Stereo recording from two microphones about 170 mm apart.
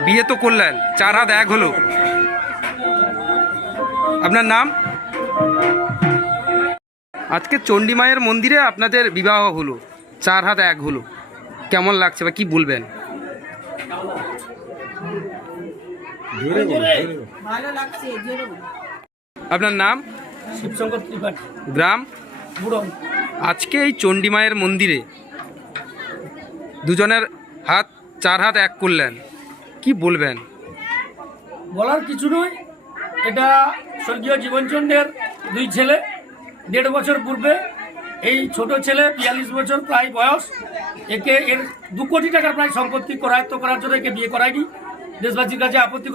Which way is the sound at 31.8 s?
5° right (ahead or behind).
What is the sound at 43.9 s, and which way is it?
Speech, 35° right (ahead or behind).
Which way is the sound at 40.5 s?
40° right (ahead or behind).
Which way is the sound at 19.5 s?
5° right (ahead or behind).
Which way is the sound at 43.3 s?
10° right (ahead or behind).